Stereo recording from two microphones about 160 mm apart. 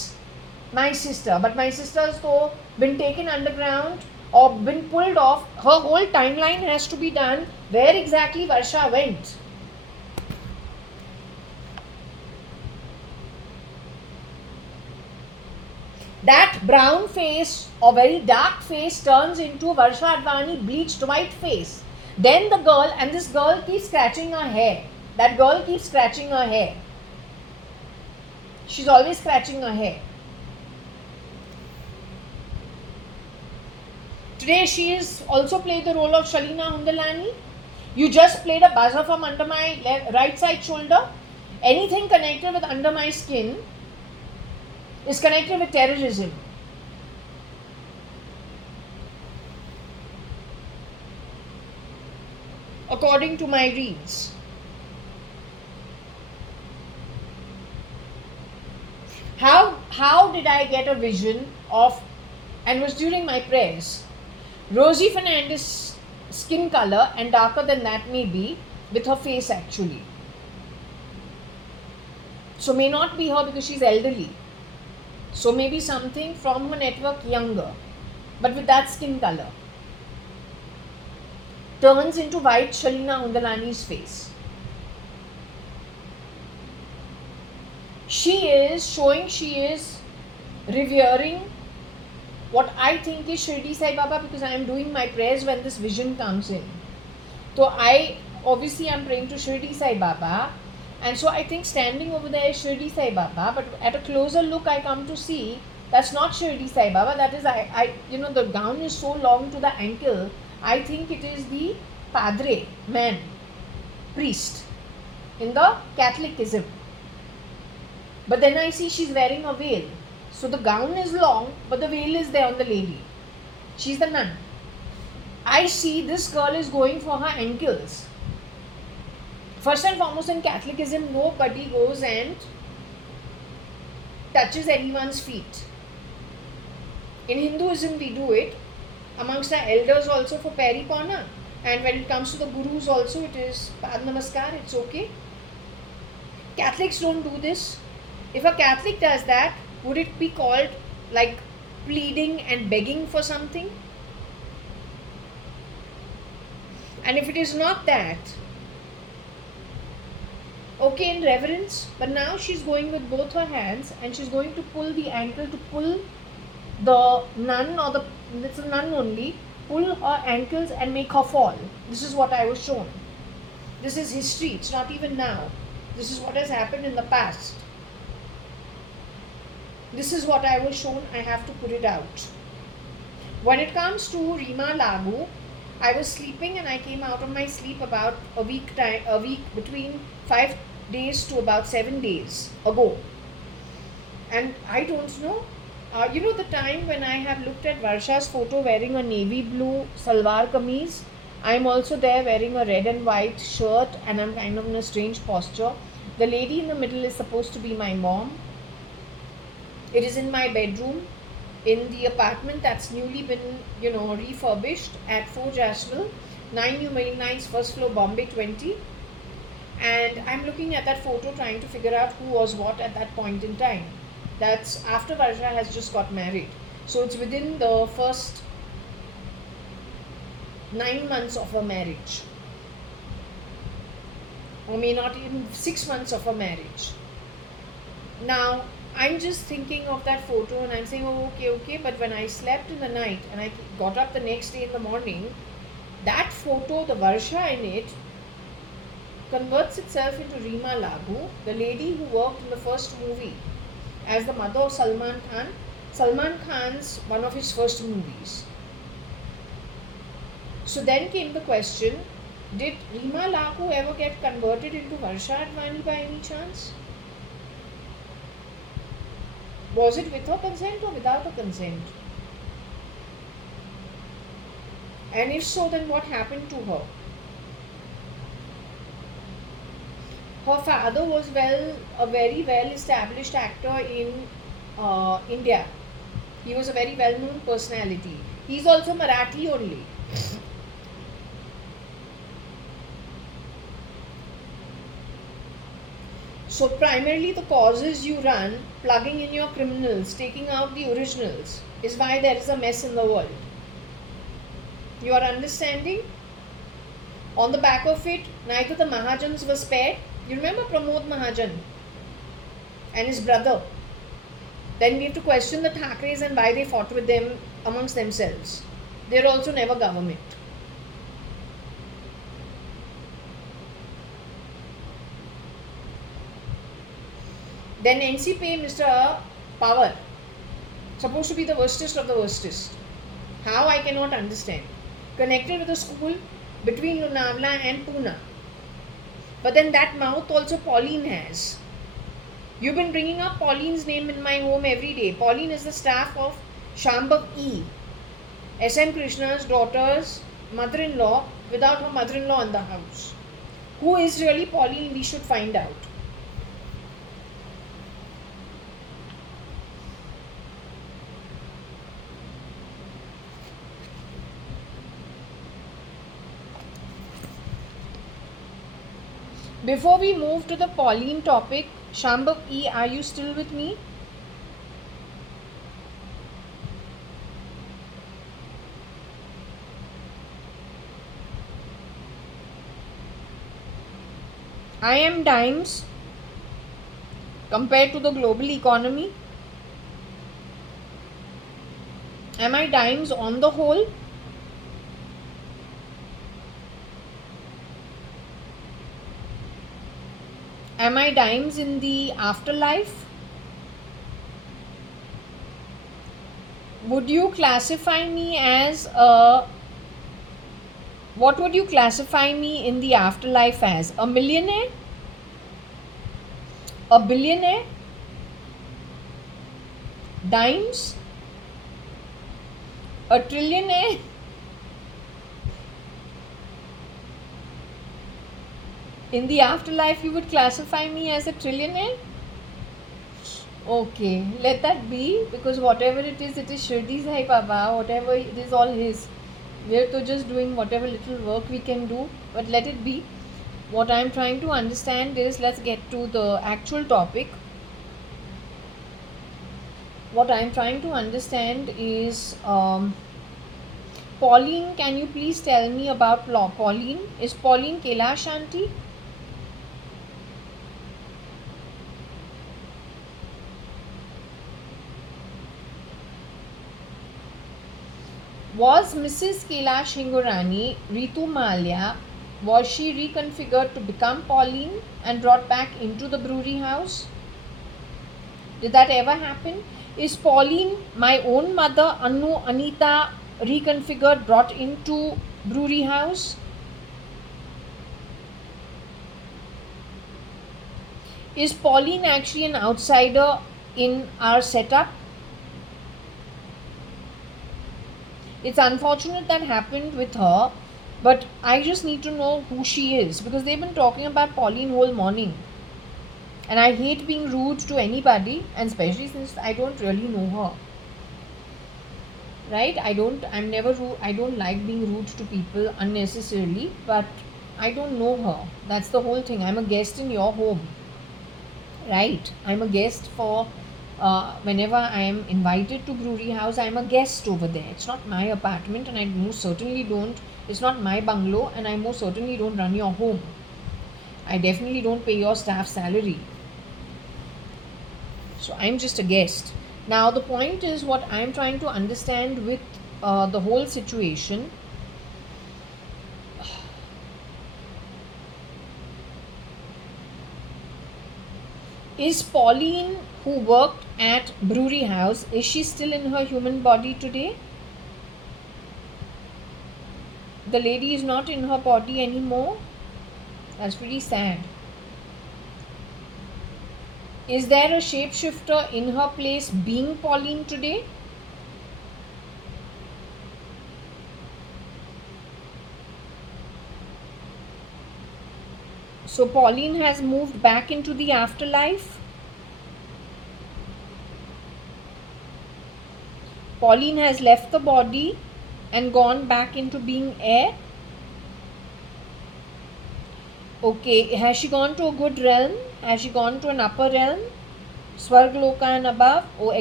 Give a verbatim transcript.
my sister, but my sister's though been taken underground or been pulled off. Her whole timeline has to be done where exactly Varsha went. That brown face or very dark face turns into Varsha Advani bleached white face. Then the girl, and this girl keeps scratching her hair. That girl keeps scratching her hair. She's always scratching her hair. Today she is also played the role of Shalina Hundalani. You just played a buzzer from under my left, right side shoulder. Anything connected with under my skin is connected with terrorism. According to my reads. How, how did I get a vision of, and was during my prayers, Rosie Fernandez skin color and darker than that may be with her face actually. So may not be her because she's elderly. So maybe something from her network younger, but with that skin color. Turns into white Shalina Hundalani's face. She is showing she is revering what I think is Shirdi Sai Baba because I am doing my prayers when this vision comes in. So I obviously am praying to Shirdi Sai Baba, and so I think standing over there is Shirdi Sai Baba, but at a closer look I come to see that's not Shirdi Sai Baba. That is I, I you know the gown is so long to the ankle. I think it is the Padre man, priest in the Catholicism. But then I see she's wearing a veil. So the gown is long, but the veil is there on the lady. She's the nun. I see this girl is going for her ankles. First and foremost, in Catholicism, nobody goes and touches anyone's feet. In Hinduism, we do it. Amongst the elders also for Paripana. And when it comes to the gurus also, it is Pad Namaskar, it's okay. Catholics don't do this. If a Catholic does that, would it be called like pleading and begging for something? And if it is not that, Okay, in reverence, but now she's going with both her hands and she's going to pull the ankle to pull the nun, or the, it's a nun only, pull her ankles and make her fall. This is what I was shown. This is history, it's not even now. This is what has happened in the past. This is what I was shown, I have to put it out. When it comes to Reema Lagoo, I was sleeping and I came out of my sleep about a week time, a week between five days to about seven days ago. And I don't know, uh, you know the time when I have looked at Varsha's photo wearing a navy blue salwar kameez. I'm also there wearing a red and white shirt and I'm kind of in a strange posture. The lady in the middle is supposed to be my mom. It is in my bedroom in the apartment that's newly been, you know, refurbished at four Jaswell, nine New Marine Lines, first floor, Bombay twenty. And I'm looking at that photo trying to figure out who was what at that point in time. That's after Varsha has just got married. So it's within the first nine months of her marriage. Or may not even six months of her marriage. Now, I'm just thinking of that photo and I'm saying, oh, okay, okay. But when I slept in the night and I got up the next day in the morning, that photo, the Varsha in it, converts itself into Reema Lagoo, the lady who worked in the first movie as the mother of Salman Khan. Salman Khan's one of his first movies. So then came the question, did Reema Lagoo ever get converted into Varsha Advani by any chance? Was it with her consent or without her consent? And if so, then what happened to her? Her father was well, a very well established actor in uh, India. He was a very well known personality. He's also Marathi only. So primarily the causes you run, plugging in your criminals, taking out the originals, is why there is a mess in the world. You are understanding? On the back of it, neither the Mahajans were spared. You remember Pramod Mahajan? and his brother, then we have to question the Thackeray's and why they fought with them amongst themselves. They're also never government. Then N C P, Mister Power, supposed to be the worstest of the worstest. How, I cannot understand. Connected with a school between Lonavala and Pune. But then that mouth also Pauline has. You've been bringing up Pauline's name in my home every day. Pauline is the staff of Shambhav E, S M Krishna's daughter's mother-in-law, without her mother-in-law in the house. Who is really Pauline? We should find out. Before we move to the Pauline topic, Shambhav E, are you still with me? I am Dimes compared to the global economy. Am I Dimes on the whole? Am I Dimes in the afterlife? Would you classify me as a, what would you classify me in the afterlife as? A millionaire? A billionaire? Dimes? A trillionaire? In the afterlife, you would classify me as a trillionaire? Okay, let that be, because whatever it is, it is Shirdi Sai Baba, whatever it is, all his. We are to just doing whatever little work we can do, but let it be. What I am trying to understand is, let's get to the actual topic. What I am trying to understand is, um, Pauline, can you please tell me about Pauline? Is Pauline Kailash Aunty? Was Missus Kailash Hingorani, Ritu Malia, was she reconfigured to become Pauline and brought back into the brewery house? Did that ever happen? Is Pauline, my own mother, Anu Anita, reconfigured, brought into brewery house? Is Pauline actually an outsider in our setup? It's unfortunate that happened with her, but I just need to know who she is, because they've been talking about Pauline whole morning. And I hate being rude to anybody, and especially since I don't really know her. Right? I don't, I'm never rude, I don't like being rude to people unnecessarily, but I don't know her. That's the whole thing. I'm a guest in your home. Right? I'm a guest for... Uh, whenever I am invited to brewery house, I am a guest over there. It's not my apartment, and I most certainly don't, it's not my bungalow, and I most certainly don't run your home. I definitely don't pay your staff salary. So I'm just a guest. Now the point is, what I'm trying to understand with uh, the whole situation, is Pauline, who worked at brewery house, is she still in her human body today? The lady is not in her body anymore. That's pretty sad. Is there a shapeshifter in her place being Pauline today? So Pauline has moved back into the afterlife. Pauline has left the body and gone back into being air. Okay, has she gone to a good realm? Has she gone to an upper realm? Swargaloka and above? Oh,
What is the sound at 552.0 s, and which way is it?
Speech, 35° right (ahead or behind).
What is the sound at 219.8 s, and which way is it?
A woman's voice, 65° right (ahead or behind).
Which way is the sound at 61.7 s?
30° right (ahead or behind).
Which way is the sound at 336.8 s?
65° right (ahead or behind).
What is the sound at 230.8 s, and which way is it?
A woman's voice, 65° right (ahead or behind).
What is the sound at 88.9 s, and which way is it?
A woman's voice, 25° right (ahead or behind).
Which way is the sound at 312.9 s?
65° right (ahead or behind).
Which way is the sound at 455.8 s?
30° right (ahead or behind).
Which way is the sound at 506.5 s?
30° right (ahead or behind).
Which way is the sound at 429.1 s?
25° right (ahead or behind).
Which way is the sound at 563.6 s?
30° right (ahead or behind).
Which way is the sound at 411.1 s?
35° right (ahead or behind).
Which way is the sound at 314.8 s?
65° right (ahead or behind).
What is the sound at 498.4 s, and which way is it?
A woman's voice, 30° right (ahead or behind).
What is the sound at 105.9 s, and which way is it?
A woman's voice, 30° right (ahead or behind).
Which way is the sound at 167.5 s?
15° right (ahead or behind).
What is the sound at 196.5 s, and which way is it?
A woman's voice, 60° right (ahead or behind).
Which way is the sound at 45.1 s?
30° right (ahead or behind).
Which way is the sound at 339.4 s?
65° right (ahead or behind).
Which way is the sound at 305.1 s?
65° right (ahead or behind).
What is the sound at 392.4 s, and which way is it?
A woman's voice, 30° right (ahead or behind).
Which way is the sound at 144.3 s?
60° right (ahead or behind).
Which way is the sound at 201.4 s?
35° right (ahead or behind).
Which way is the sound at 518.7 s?
25° right (ahead or behind).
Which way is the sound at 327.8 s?
65° right (ahead or behind).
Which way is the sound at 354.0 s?
65° right (ahead or behind).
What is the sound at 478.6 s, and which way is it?
A woman's voice, 25° right (ahead or behind).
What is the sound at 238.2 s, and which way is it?
A woman's voice, 65° right (ahead or behind).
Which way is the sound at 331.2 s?
65° right (ahead or behind).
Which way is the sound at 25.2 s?
25° right (ahead or behind).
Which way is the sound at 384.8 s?
30° right (ahead or behind).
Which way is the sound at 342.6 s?
60° right (ahead or behind).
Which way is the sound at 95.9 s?
25° right (ahead or behind).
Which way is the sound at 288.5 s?
65° right (ahead or behind).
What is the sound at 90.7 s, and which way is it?
A woman's voice, 30° right (ahead or behind).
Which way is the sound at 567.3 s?
30° right (ahead or behind).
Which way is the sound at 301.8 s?
65° right (ahead or behind).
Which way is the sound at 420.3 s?
30° right (ahead or behind).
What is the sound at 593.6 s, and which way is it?
A woman's voice, 35° right (ahead or behind).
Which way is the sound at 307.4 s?
65° right (ahead or behind).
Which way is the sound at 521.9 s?
30° right (ahead or behind).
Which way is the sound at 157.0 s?
60° right (ahead or behind).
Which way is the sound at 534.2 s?
35° right (ahead or behind).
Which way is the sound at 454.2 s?
25° right (ahead or behind).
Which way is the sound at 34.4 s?
55° right (ahead or behind).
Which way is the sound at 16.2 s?
55° right (ahead or behind).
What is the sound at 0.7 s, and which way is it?
A woman's voice, 20° right (ahead or behind).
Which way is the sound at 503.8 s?
30° right (ahead or behind).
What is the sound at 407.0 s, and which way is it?
A woman's voice, 30° right (ahead or behind).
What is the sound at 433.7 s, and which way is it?
A woman's voice, 25° right (ahead or behind).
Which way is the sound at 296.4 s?
60° right (ahead or behind).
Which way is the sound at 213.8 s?
60° right (ahead or behind).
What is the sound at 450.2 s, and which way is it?
A woman's voice, 30° right (ahead or behind).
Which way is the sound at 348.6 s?
60° right (ahead or behind).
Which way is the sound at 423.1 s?
30° right (ahead or behind).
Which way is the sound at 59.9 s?
40° right (ahead or behind).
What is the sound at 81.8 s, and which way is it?
A woman's voice, 20° right (ahead or behind).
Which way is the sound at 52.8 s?
65° right (ahead or behind).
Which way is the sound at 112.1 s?
30° right (ahead or behind).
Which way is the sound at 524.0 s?
30° right (ahead or behind).